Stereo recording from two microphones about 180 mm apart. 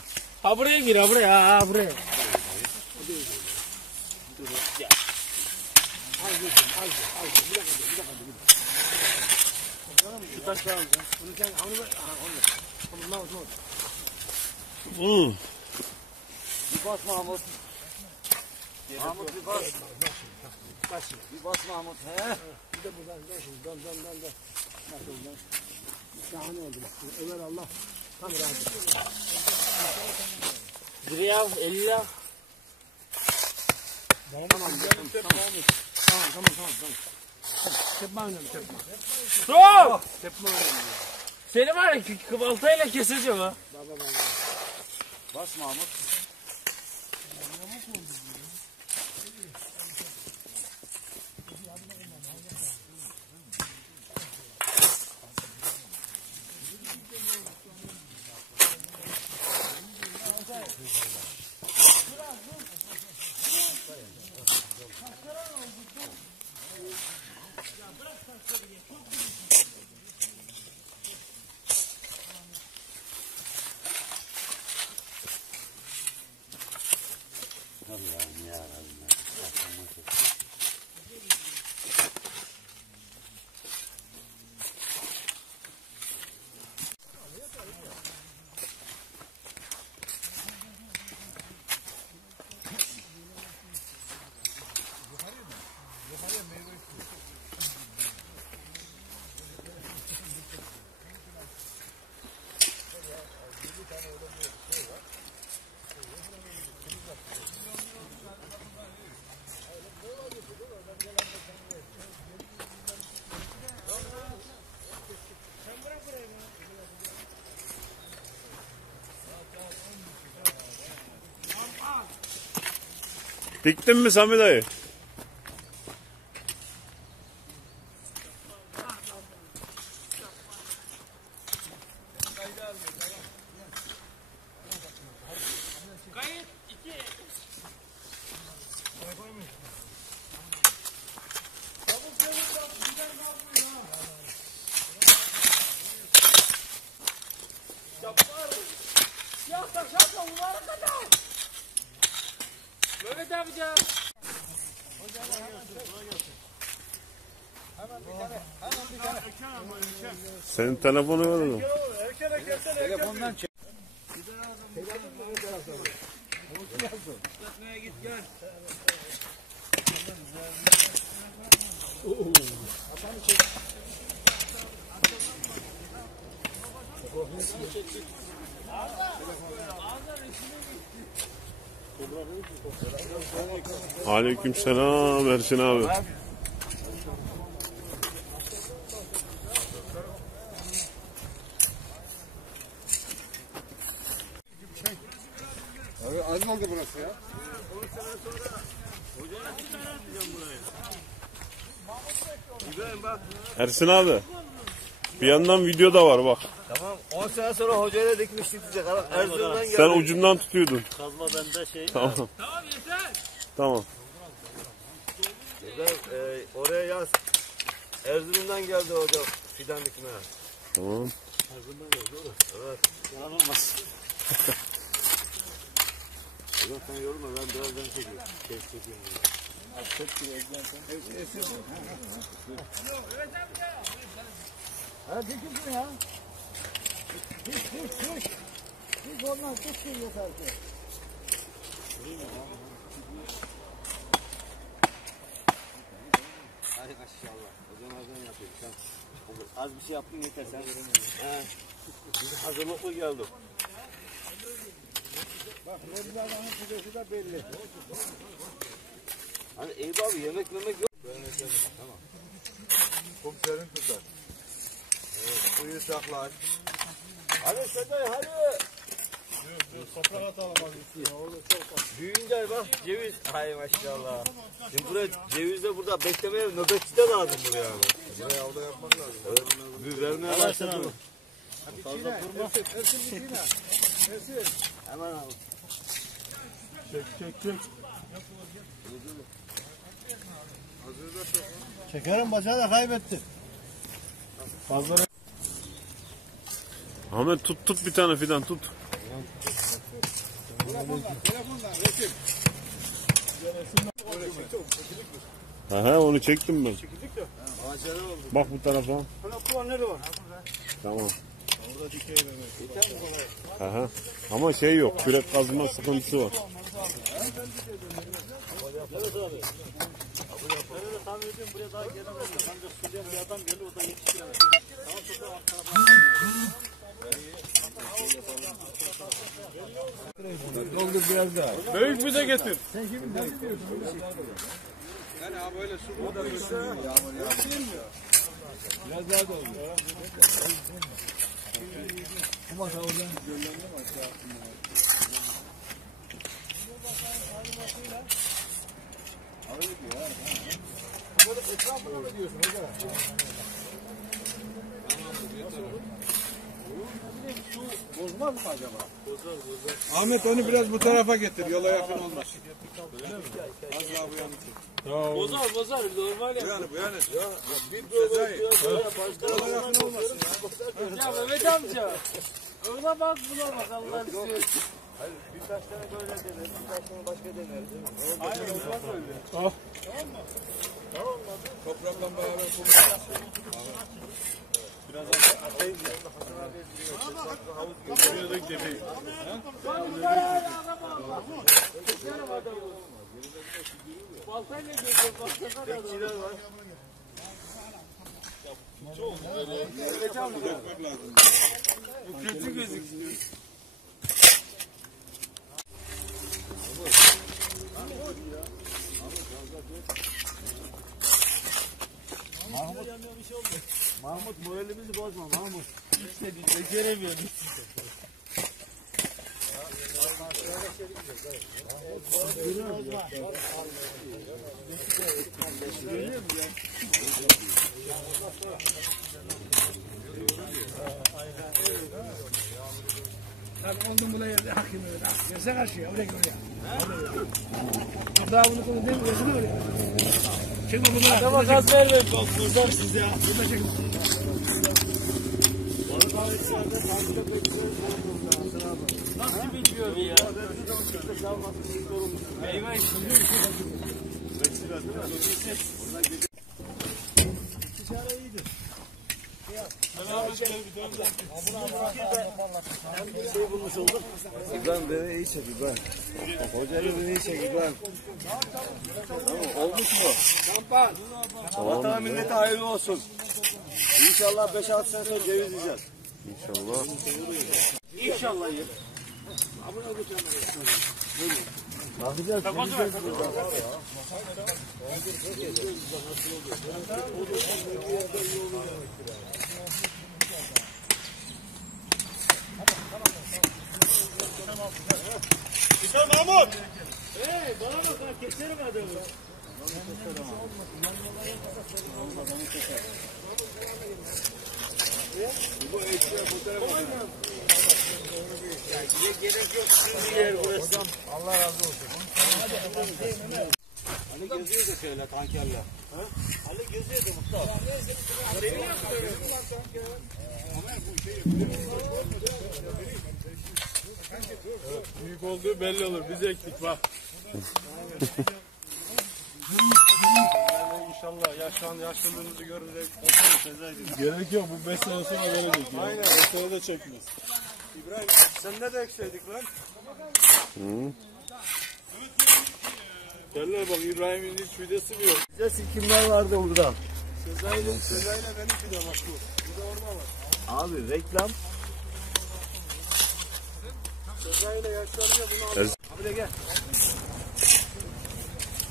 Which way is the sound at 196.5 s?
55° right (ahead or behind).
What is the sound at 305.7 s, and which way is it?
Speech, 35° right (ahead or behind).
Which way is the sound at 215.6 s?
5° left (ahead or behind).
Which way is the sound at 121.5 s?
40° right (ahead or behind).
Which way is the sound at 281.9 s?
20° right (ahead or behind).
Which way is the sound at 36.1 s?
20° left (ahead or behind).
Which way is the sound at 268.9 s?
50° left (ahead or behind).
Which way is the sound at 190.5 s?
60° left (ahead or behind).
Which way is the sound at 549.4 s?
35° left (ahead or behind).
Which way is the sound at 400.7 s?
40° right (ahead or behind).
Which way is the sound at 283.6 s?
35° right (ahead or behind).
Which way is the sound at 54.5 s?
15° right (ahead or behind).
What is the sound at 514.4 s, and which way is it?
Speech, 60° left (ahead or behind).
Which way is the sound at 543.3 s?
Centre (ahead or behind).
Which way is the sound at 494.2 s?
35° right (ahead or behind).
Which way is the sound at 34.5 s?
20° left (ahead or behind).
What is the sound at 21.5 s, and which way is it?
Speech, 15° left (ahead or behind).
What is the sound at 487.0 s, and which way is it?
Speech, 35° left (ahead or behind).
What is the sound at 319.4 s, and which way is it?
Speech, 20° left (ahead or behind).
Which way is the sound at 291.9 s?
50° left (ahead or behind).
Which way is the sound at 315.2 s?
45° right (ahead or behind).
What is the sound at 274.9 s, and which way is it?
Speech, 10° left (ahead or behind).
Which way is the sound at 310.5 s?
60° right (ahead or behind).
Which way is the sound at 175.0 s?
45° left (ahead or behind).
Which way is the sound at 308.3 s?
45° right (ahead or behind).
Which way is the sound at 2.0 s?
5° left (ahead or behind).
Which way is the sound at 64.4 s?
30° left (ahead or behind).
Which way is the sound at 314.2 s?
25° right (ahead or behind).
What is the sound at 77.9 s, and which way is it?
Speech, 10° left (ahead or behind).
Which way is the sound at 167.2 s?
55° right (ahead or behind).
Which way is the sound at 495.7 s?
40° right (ahead or behind).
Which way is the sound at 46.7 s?
15° right (ahead or behind).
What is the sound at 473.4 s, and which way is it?
Snake, 50° right (ahead or behind).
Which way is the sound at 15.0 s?
50° left (ahead or behind).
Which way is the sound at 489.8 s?
50° left (ahead or behind).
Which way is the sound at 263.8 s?
65° left (ahead or behind).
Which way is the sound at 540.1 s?
10° right (ahead or behind).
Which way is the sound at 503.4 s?
55° right (ahead or behind).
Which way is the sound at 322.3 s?
45° left (ahead or behind).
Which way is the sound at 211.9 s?
10° right (ahead or behind).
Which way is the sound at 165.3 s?
65° left (ahead or behind).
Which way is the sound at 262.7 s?
10° left (ahead or behind).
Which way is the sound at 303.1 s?
55° left (ahead or behind).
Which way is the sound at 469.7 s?
40° right (ahead or behind).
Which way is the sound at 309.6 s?
15° right (ahead or behind).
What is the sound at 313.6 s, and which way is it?
Speech, 10° right (ahead or behind).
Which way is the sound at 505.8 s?
40° right (ahead or behind).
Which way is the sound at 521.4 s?
60° left (ahead or behind).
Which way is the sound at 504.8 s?
20° left (ahead or behind).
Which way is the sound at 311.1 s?
50° left (ahead or behind).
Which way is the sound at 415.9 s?
45° right (ahead or behind).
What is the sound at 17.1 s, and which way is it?
Speech, 10° left (ahead or behind).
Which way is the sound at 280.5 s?
5° right (ahead or behind).